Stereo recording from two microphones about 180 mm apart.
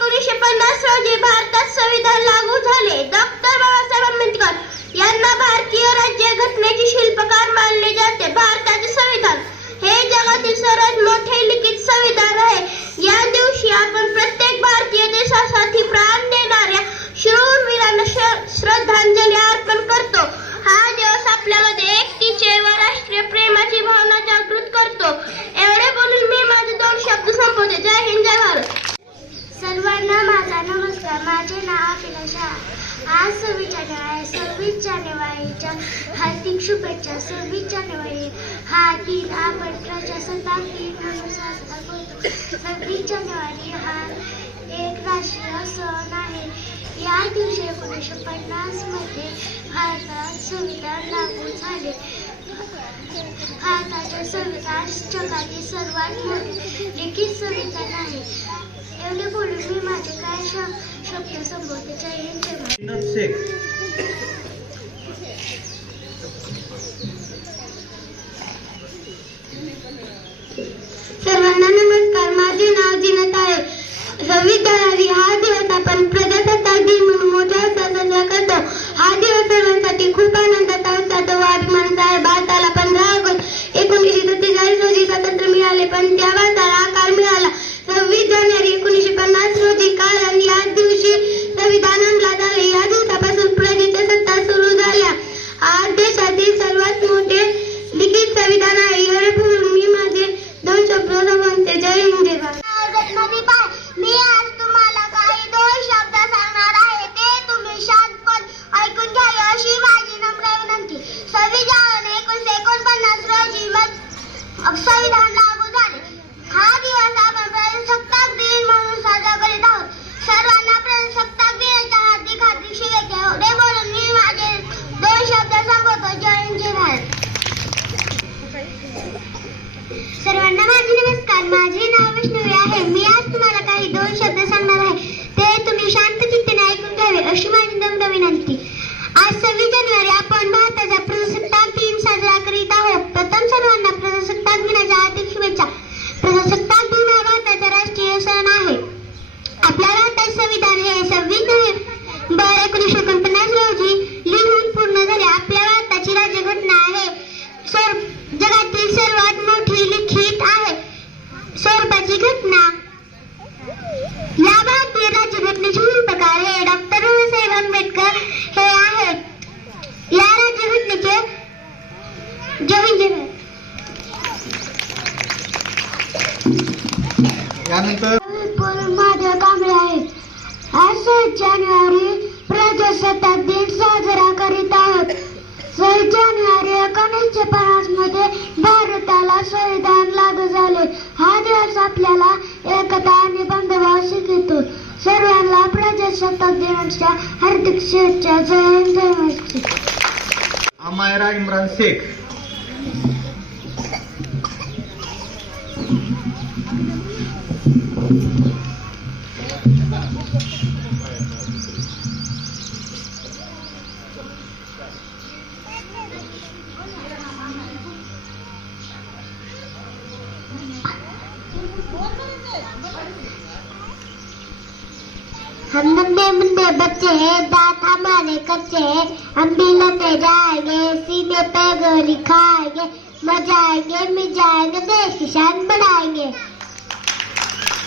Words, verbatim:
एकोणीसशे पन्नास रोजी भारतात संविधान लागू झाले. डॉक्टर बाबासाहेब आंबेडकर यांना भारतीय राज्यघटनेचे शिल्पकार मानले जाते. भारताचे संविधान हे जगातील सर्वात मोठे लिखित संविधान आहे. या दिवशी आपण प्रत्येक भारतीय देशासाठी प्राण देणाऱ्या शूरवीरांना श्रद्धांजली अर्पण करतो. हा दिवस आपल्यामध्ये एकतेचे व राष्ट्रीय प्रेमाची भावना जागृत करतो. एवढे बोलून मी माझे दोन शब्द संपवते. जय हिंद, जय भारत. सर्वांना माझा नमस्कार. माझे नाव अभिलाषा. आज सव्वीस जानेवारी सव्वीस जानेवारीच्या हार्दिक शुभेच्छा. सव्वीस जानेवारी हा दिन आपण प्रजासत्ताक दिन म्हणून साजरा करतो. सव्वीस जानेवारी हा एक राष्ट्रीय सण आहे. या दिवशी एकोणीसशे पन्नास मध्ये भारतात संविधान लागू झाले. भारताचे संविधान जगातील सर्वात मोठे लिखित संविधान आहे. एवढे बोलून मी माझे काय शब्द संबोधते. जय हिंद, जय भारत. सर्वांना नमस्कार. माझे नाव जिनत आहे. सव्वीस जानेवारी हा दिवस आपण प्रजासत्ताक दिन म्हणून मोठ्या साजरा करतो. हा दिवस सर्वांसाठी खूप आनंदाचा उत्साहाचा व अभिमानाचा आहे. भारताला पंधरा ऑगस्ट एकोणीसशे सत्तेचाळीस रोजी स्वातंत्र्य मिळाले, पण त्या भारताला आकार मिळाला सव्वीस जानेवारी एकोणीसशे पन्नास रोजी, कारण या दिवशी संविधान अंमलात आले. या दिवसापासून प्रजेच्या सत्ता सुरू झाल्या. आज देशातील सर्वात मोठे लिखित संविधान आहे. एवढे बोलून मी माझे दोन शब्द संबोधते. जय हिंद, जय भारत. मी आज तुम्हाला काही दोन शब्द सांगणार आहे. ते तुम्ही शांतपणे ऐकून घ्यावे अशी माझी नम्र विनंती. सव्वीस जानेवारी एकोणीसशे एकोणपन्नास रोजी संविधान लागू झाले. हा दिवस आपण प्रजासत्ताक दिन म्हणून साजरा करीत आहोत. सर्वांना प्रजासत्ताक दिनाच्या हार्दिक हार्दिक शुभेच्छा. एवढे बोलून मी माझे दोन शब्द संपवतो. जय हिंद, जय भारत. सर्वांना माझे नमस्कार. माझे नाव वैष्णवी आहे. मी आज तुम्हाला काही दोन शब्द सांगणार आहे. ते तुम्ही शांत चित्ताने ऐकून घ्यावे अशी माझी नम्र विनंती. आज सव्वीस जानेवारी आपण भारताचा प्रजासत्ताक दिन साजरा करीत आहोत. प्रथम सर्वांना प्रजासत्ताक दिनाच्या हार्दिक शुभेच्छा. प्रजासत्ताक दिन हा भारताचा राष्ट्रीय सण आहे. आपल्या भारताचे संविधान हे सव्वीस नोव्हेंबर एकोणीसशे एकोणपन्नास रोजी लिहून पूर्ण झाले. आपल्या भारताची राज्यघटना आहे जगातील सर्वात मोठी लिखित आहे स्वरूपाची घटना. या भारतीय राज्यघटनेचे शिल्पकार हे डॉक्टर बाबासाहेब आंबेडकर हे आहेत. या राज्यघटनेचे जय हिंद, जय भारत. यानंतर माझे कांबळे आहेत. आज सव्वीस जानेवारी प्रजासत्ताक दिन साजरा करीत आहोत. सव्वीस जानेवारी एकोणीसशे पन्नास मध्ये भारताला संविधान लागू झाले. हा दिवस आपल्याला एकता आणि बंधुभाव शिकवतो. सर्वांना प्रजासत्ताक दिनाच्या हार्दिक शुभेच्छा. जय हिंद, जय महाराष्ट्र. अमायरा इम्रान शेख. हम नन्हे मुन्ने बच्चे हैं, दांत हमारे कच्चे हैं, हम भी लड़ते जाएंगे, सीने पे गोली खाएंगे, मजाएंगे मिजाएंगे, देश की शान बढ़ाएंगे.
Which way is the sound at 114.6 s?
25° right (ahead or behind).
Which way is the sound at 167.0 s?
25° right (ahead or behind).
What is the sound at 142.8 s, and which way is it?
Wind instrument, 20° right (ahead or behind).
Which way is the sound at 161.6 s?
25° right (ahead or behind).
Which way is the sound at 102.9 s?
25° right (ahead or behind).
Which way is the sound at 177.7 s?
20° right (ahead or behind).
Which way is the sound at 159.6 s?
25° right (ahead or behind).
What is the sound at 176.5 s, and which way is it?
Music, 20° right (ahead or behind).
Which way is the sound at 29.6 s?
10° right (ahead or behind).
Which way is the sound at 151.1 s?
20° right (ahead or behind).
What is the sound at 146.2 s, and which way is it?
Wind instrument, 20° right (ahead or behind).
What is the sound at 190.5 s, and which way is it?
Child singing, 25° right (ahead or behind).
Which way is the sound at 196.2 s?
20° right (ahead or behind).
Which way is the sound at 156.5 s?
25° right (ahead or behind).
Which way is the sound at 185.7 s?
25° right (ahead or behind).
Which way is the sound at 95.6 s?
15° right (ahead or behind).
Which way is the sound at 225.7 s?
25° right (ahead or behind).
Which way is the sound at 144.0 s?
20° right (ahead or behind).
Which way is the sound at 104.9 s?
20° right (ahead or behind).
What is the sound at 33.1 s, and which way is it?
Children playing, 10° right (ahead or behind).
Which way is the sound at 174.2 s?
80° left.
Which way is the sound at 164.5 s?
20° right (ahead or behind).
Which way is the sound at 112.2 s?
25° right (ahead or behind).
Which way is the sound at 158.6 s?
20° right (ahead or behind).